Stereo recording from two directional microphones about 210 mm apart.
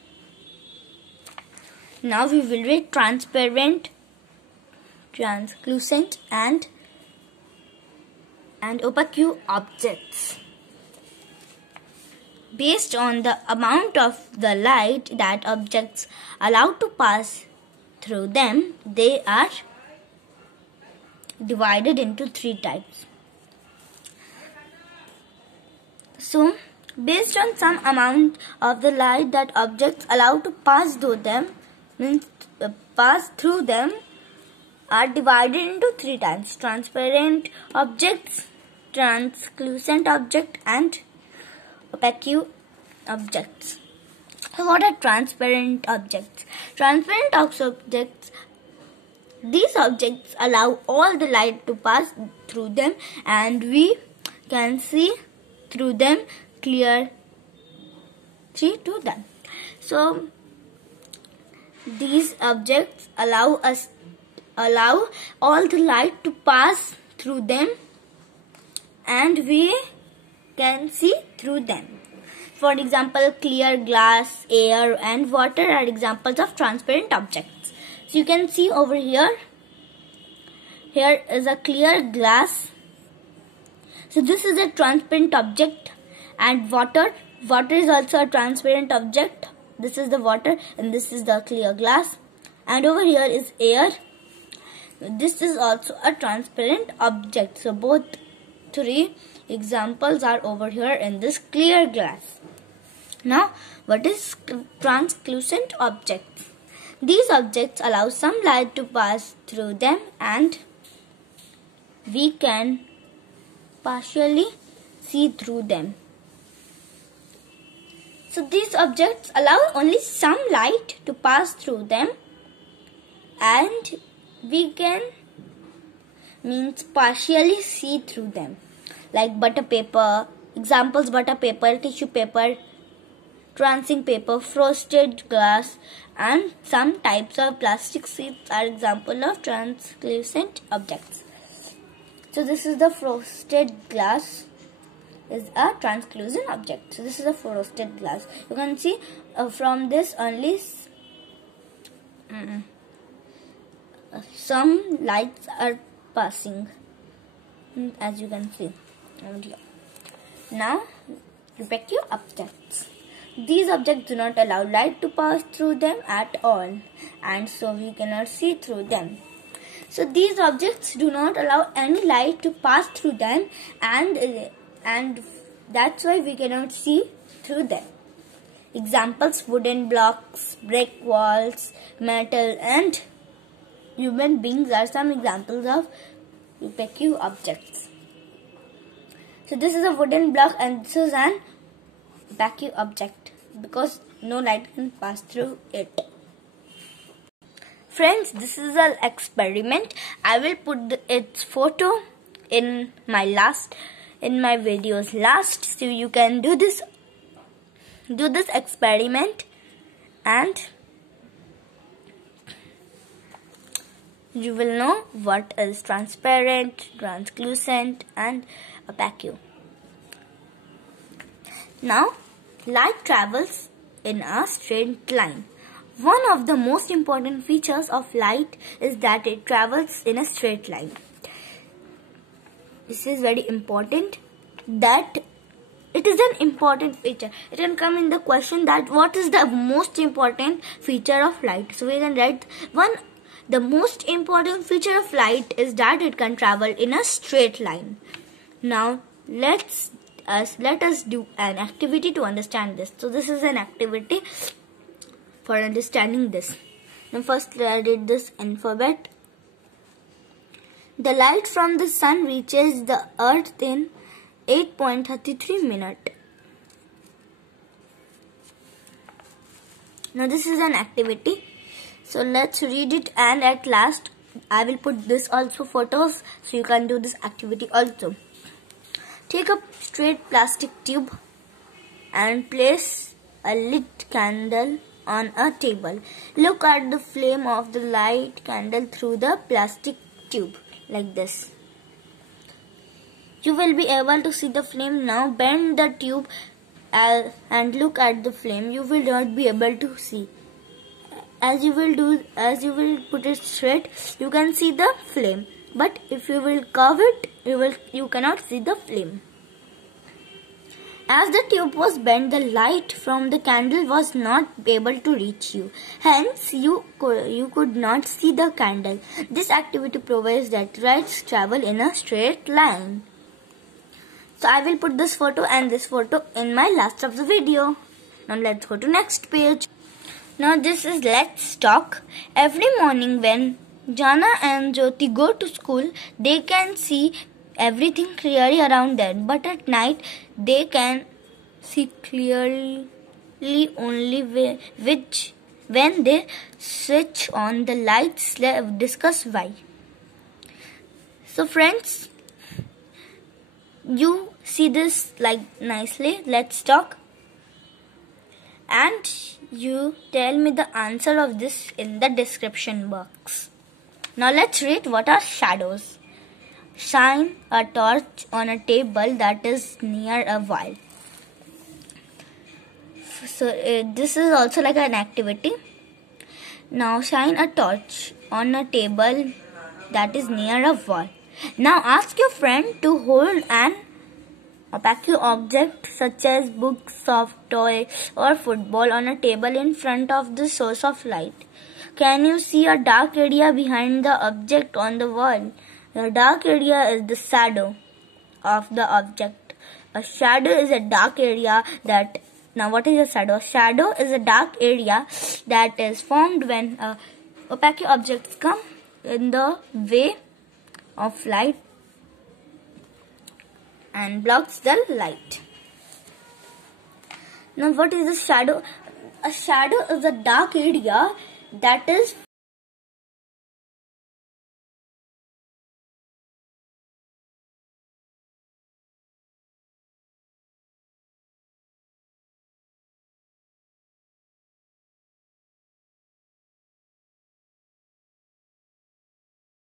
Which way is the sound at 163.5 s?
10° right (ahead or behind).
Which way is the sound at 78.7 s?
Centre (ahead or behind).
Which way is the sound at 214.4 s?
10° right (ahead or behind).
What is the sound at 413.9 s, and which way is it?
A woman's voice, 15° right (ahead or behind).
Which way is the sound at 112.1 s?
5° right (ahead or behind).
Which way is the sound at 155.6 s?
5° right (ahead or behind).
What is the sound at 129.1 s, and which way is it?
A woman's voice, 5° right (ahead or behind).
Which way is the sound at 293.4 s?
20° right (ahead or behind).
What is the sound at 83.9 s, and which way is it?
A woman's voice, 10° right (ahead or behind).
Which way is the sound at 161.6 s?
10° right (ahead or behind).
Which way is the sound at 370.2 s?
Centre (ahead or behind).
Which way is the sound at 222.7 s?
15° right (ahead or behind).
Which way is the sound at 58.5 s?
10° right (ahead or behind).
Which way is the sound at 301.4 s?
20° right (ahead or behind).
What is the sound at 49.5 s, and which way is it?
A woman's voice, 5° right (ahead or behind).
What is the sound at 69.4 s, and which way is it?
A woman's voice, 10° right (ahead or behind).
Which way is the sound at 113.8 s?
Centre (ahead or behind).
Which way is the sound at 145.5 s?
10° right (ahead or behind).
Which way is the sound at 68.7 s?
10° right (ahead or behind).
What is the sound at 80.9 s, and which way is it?
A woman's voice, 5° right (ahead or behind).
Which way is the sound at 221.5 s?
15° right (ahead or behind).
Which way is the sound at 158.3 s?
10° right (ahead or behind).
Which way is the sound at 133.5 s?
Centre (ahead or behind).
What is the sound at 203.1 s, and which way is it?
A woman's voice, 5° right (ahead or behind).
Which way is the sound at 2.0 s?
5° right (ahead or behind).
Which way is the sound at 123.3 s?
10° right (ahead or behind).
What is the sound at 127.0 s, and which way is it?
A woman's voice, 5° right (ahead or behind).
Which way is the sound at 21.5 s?
10° right (ahead or behind).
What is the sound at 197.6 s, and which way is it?
A woman's voice, 10° right (ahead or behind).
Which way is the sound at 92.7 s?
10° right (ahead or behind).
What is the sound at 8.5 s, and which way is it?
A woman's voice, centre (ahead or behind).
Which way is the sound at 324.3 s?
15° right (ahead or behind).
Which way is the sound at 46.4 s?
10° right (ahead or behind).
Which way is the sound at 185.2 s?
10° right (ahead or behind).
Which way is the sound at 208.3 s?
10° right (ahead or behind).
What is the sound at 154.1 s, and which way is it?
A woman's voice, centre (ahead or behind).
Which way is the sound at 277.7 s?
15° right (ahead or behind).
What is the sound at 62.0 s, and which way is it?
A woman's voice, 10° right (ahead or behind).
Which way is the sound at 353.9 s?
Centre (ahead or behind).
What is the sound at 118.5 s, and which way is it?
A woman's voice, 5° right (ahead or behind).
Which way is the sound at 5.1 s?
5° left (ahead or behind).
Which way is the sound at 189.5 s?
10° right (ahead or behind).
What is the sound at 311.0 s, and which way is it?
A woman's voice, 15° right (ahead or behind).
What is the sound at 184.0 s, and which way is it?
A woman's voice, 10° right (ahead or behind).